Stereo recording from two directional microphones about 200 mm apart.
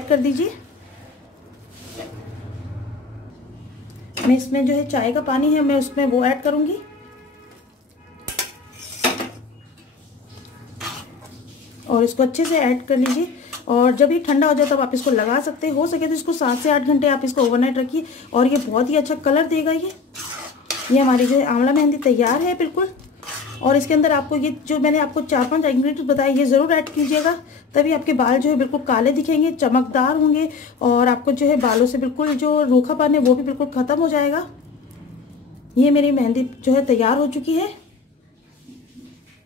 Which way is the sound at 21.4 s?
35° left (ahead or behind).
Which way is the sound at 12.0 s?
35° left (ahead or behind).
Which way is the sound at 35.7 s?
30° left (ahead or behind).